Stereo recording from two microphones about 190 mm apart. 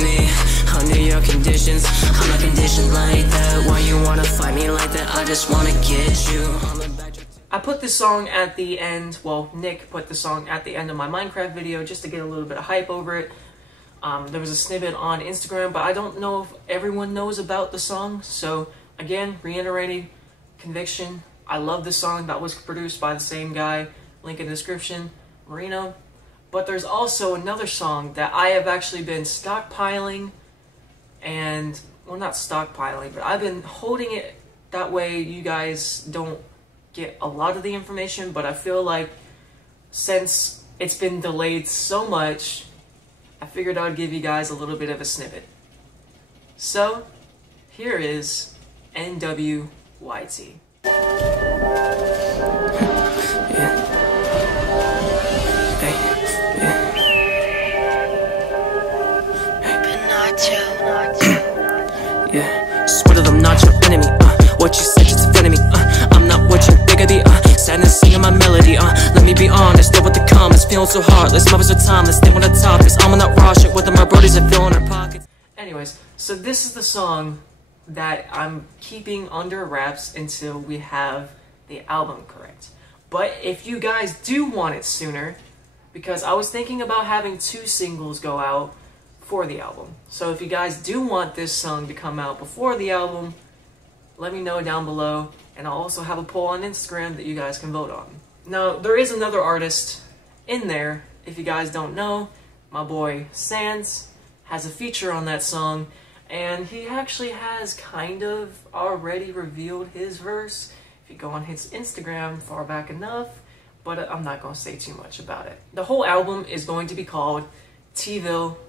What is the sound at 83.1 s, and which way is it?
Speech, 5° left (ahead or behind).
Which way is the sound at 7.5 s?
Centre (ahead or behind).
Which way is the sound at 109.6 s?
10° left (ahead or behind).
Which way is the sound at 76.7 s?
5° left (ahead or behind).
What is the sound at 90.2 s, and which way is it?
Speech, 5° left (ahead or behind).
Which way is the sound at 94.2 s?
5° left (ahead or behind).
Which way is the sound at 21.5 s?
5° left (ahead or behind).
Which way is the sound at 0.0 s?
Centre (ahead or behind).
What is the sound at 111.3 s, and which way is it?
Speech, 5° left (ahead or behind).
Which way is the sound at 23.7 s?
Centre (ahead or behind).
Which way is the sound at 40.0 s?
10° left (ahead or behind).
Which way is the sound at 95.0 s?
5° left (ahead or behind).